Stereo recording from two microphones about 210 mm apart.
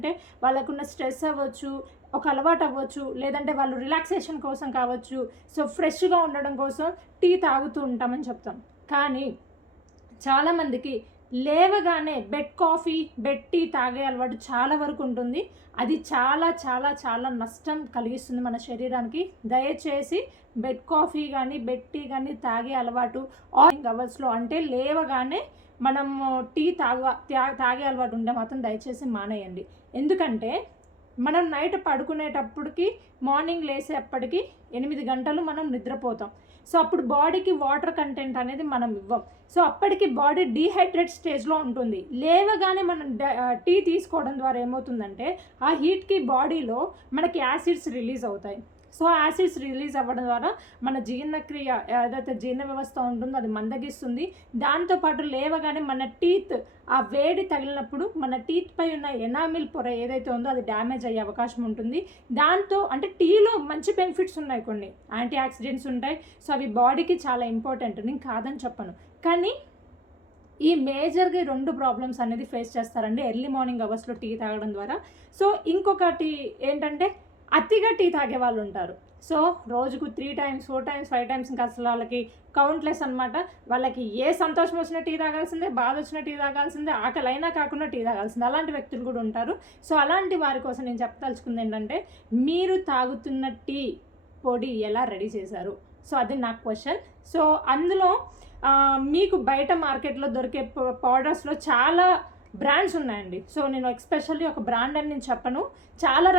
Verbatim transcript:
అంటే వాళ్ళకున్న స్ట్రెస్ అవ్వచ్చు, ఒక అలవాటు అవ్వచ్చు, లేదంటే వాళ్ళు రిలాక్సేషన్ కోసం కావచ్చు, సో ఫ్రెష్గా ఉండడం కోసం టీ తాగుతూ ఉంటామని చెప్తాం. కానీ చాలామందికి లేవగానే బెడ్ కాఫీ బెడ్ టీ తాగే అలవాటు చాలా వరకు ఉంటుంది. అది చాలా చాలా చాలా నష్టం కలిగిస్తుంది మన శరీరానికి. దయచేసి బెడ్ కాఫీ కానీ బెడ్ టీ కానీ తాగే అలవాటు ఆర్నింగ్ అవర్స్లో అంటే లేవగానే మనము టీ తాగా తాగే అలవాటు ఉంటే మాత్రం దయచేసి మానేయండి. ఎందుకంటే మనం నైట్ పడుకునేటప్పటికి మార్నింగ్ లేసేప్పటికి ఎనిమిది గంటలు మనం నిద్రపోతాం. సో అప్పుడు బాడీకి వాటర్ కంటెంట్ అనేది మనం ఇవ్వం. సో అప్పటికి బాడీ డీహైడ్రేట్ స్టేజ్లో ఉంటుంది. లేవగానే మనం టీ తీసుకోవడం ద్వారా ఏమవుతుందంటే ఆ హీట్కి బాడీలో మనకి యాసిడ్స్ రిలీజ్ అవుతాయి. సో యాసిడ్స్ రిలీజ్ అవ్వడం ద్వారా మన జీర్ణక్రియ ఏదైతే జీర్ణ వ్యవస్థ ఉంటుందో అది మందగిస్తుంది. దాంతోపాటు లేవగానే మన టీత్ ఆ వేడి తగిలినప్పుడు మన టీత్ పై ఉన్న ఎనామిల్ పొర ఏదైతే ఉందో అది డ్యామేజ్ అయ్యే అవకాశం ఉంటుంది. దాంతో అంటే టీలో మంచి బెనిఫిట్స్ ఉన్నాయి, కొన్ని యాంటీ ఆక్సిడెంట్స్ ఉంటాయి. సో అవి బాడీకి చాలా ఇంపార్టెంట్, నేను కాదని చెప్పను. కానీ ఈ మేజర్గా రెండు ప్రాబ్లమ్స్ అనేది ఫేస్ చేస్తారండి ఎర్లీ మార్నింగ్ అవర్స్లో టీ తాగడం ద్వారా. సో ఇంకొకటి ఏంటంటే అతిగా టీ తాగే వాళ్ళు ఉంటారు. సో రోజుకు three times four times five times ఇంకా అసలు వాళ్ళకి కౌంట్లెస్ అనమాట. వాళ్ళకి ఏ సంతోషం వచ్చినా టీ తాగాల్సిందే, బాధ వచ్చినా టీ తాగాల్సిందే, ఆకలైనా కాకుండా టీ తాగాల్సిందే. అలాంటి వ్యక్తులు కూడా ఉంటారు. సో అలాంటి వారి కోసం నేను చెప్పదలుచుకుంది ఏంటంటే మీరు తాగుతున్న టీ పొడి ఎలా రెడీ చేశారు? సో అది నా క్వశ్చన్. సో అందులో మీకు బయట మార్కెట్లో దొరికే పౌడర్స్లో చాలా బ్రాండ్స్ ఉన్నాయండి. సో నేను ఎస్పెషల్లీ ఒక బ్రాండ్ అని నేను చెప్పను, చాలా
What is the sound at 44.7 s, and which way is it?
Speech, 35° right (ahead or behind).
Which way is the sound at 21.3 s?
10° right (ahead or behind).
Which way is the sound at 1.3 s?
35° right (ahead or behind).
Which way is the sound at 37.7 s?
10° right (ahead or behind).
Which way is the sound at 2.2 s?
10° right (ahead or behind).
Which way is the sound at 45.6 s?
10° right (ahead or behind).